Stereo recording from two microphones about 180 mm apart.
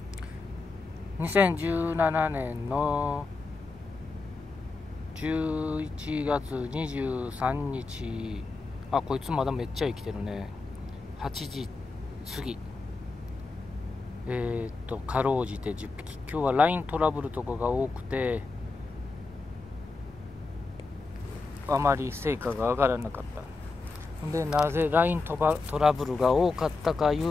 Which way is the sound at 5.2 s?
5° right (ahead or behind).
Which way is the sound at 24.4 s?
10° right (ahead or behind).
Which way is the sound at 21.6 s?
15° right (ahead or behind).